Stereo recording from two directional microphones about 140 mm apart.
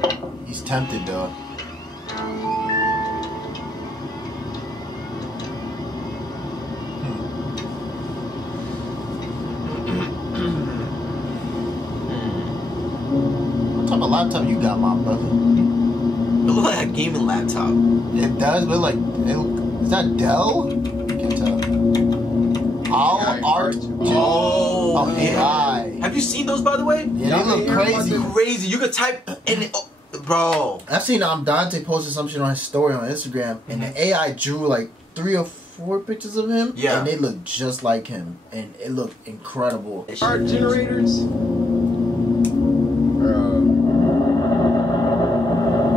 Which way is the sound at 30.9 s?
10° right (ahead or behind).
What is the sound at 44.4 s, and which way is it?
Vehicle, 25° left (ahead or behind).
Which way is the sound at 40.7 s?
30° left (ahead or behind).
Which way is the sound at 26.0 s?
5° left (ahead or behind).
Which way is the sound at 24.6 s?
5° left (ahead or behind).